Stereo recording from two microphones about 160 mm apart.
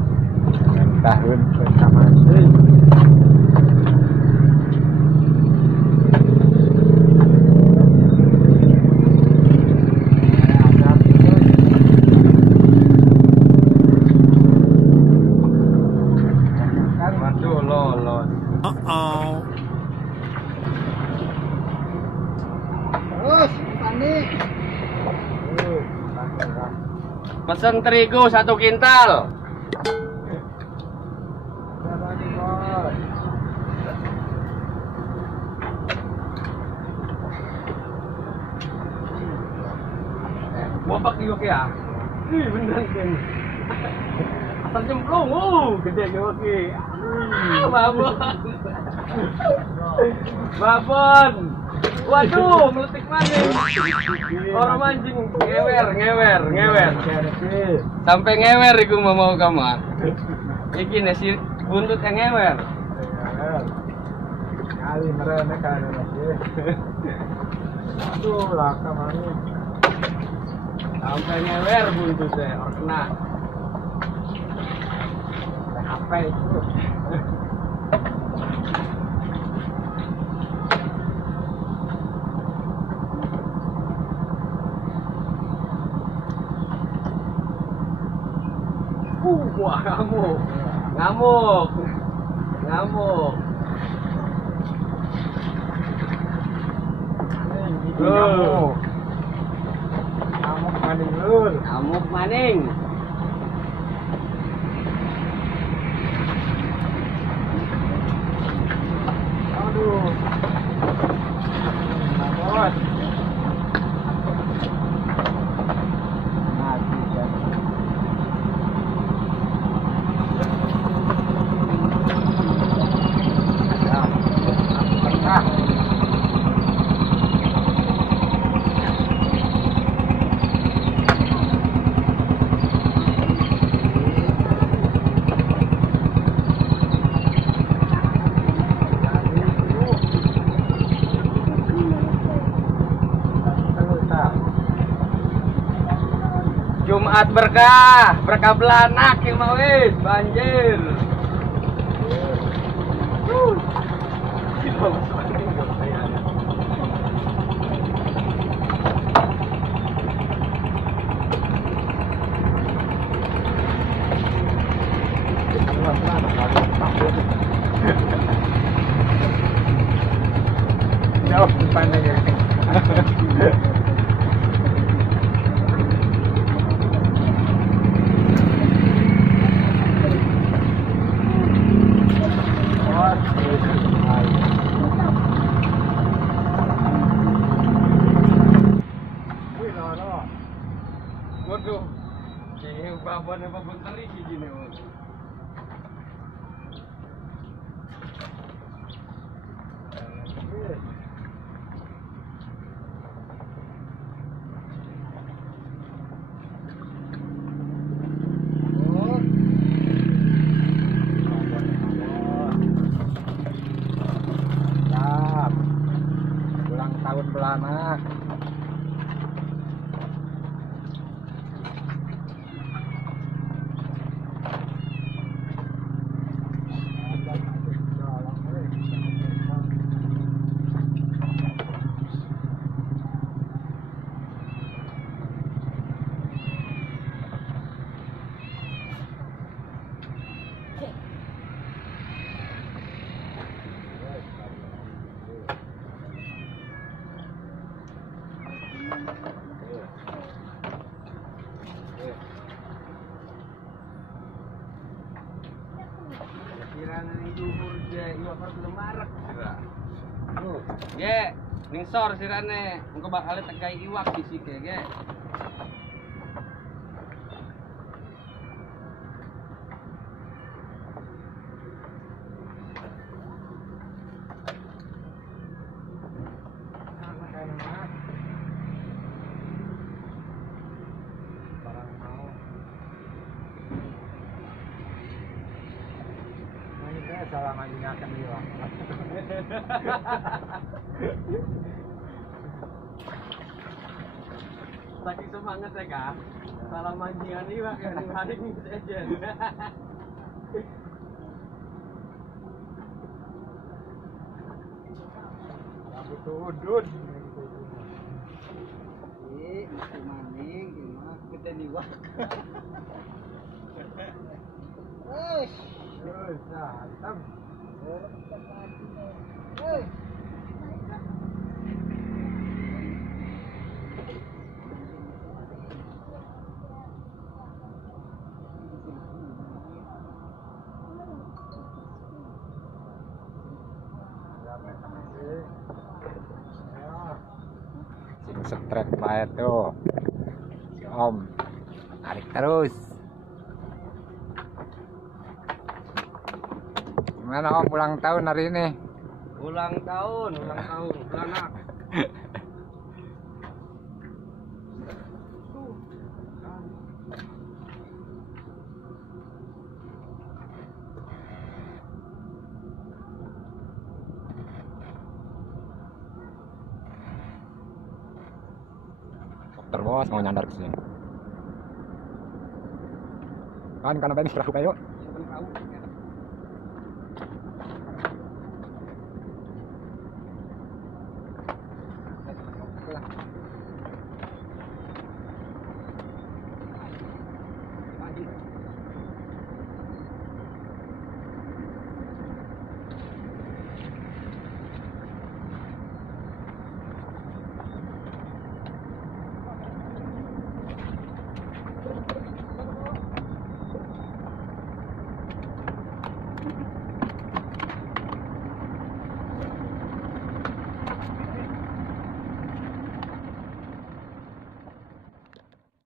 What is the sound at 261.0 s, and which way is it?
Speech, 30° left (ahead or behind).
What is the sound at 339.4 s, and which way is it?
Speech, 20° left (ahead or behind).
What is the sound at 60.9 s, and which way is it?
Speech, 30° left (ahead or behind).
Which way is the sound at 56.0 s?
20° left (ahead or behind).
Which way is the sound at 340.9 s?
15° left (ahead or behind).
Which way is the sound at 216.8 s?
25° right (ahead or behind).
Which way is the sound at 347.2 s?
Centre (ahead or behind).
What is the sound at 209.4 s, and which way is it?
Vehicle, 75° left (ahead or behind).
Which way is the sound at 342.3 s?
15° right (ahead or behind).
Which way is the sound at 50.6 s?
10° left (ahead or behind).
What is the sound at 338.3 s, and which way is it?
Speech, centre (ahead or behind).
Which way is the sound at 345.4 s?
5° left (ahead or behind).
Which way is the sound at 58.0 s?
30° left (ahead or behind).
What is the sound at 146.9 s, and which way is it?
Speech, 10° left (ahead or behind).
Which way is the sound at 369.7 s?
45° right (ahead or behind).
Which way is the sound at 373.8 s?
50° right (ahead or behind).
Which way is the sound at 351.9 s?
5° right (ahead or behind).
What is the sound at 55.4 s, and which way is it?
Speech, centre (ahead or behind).